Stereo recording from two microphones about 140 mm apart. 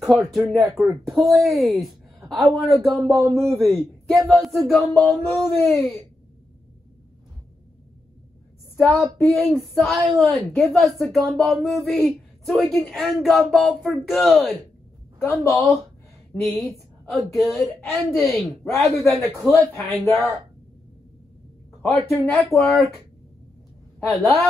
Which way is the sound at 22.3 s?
Centre (ahead or behind).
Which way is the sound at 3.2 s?
20° right (ahead or behind).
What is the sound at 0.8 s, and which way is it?
Speech, centre (ahead or behind).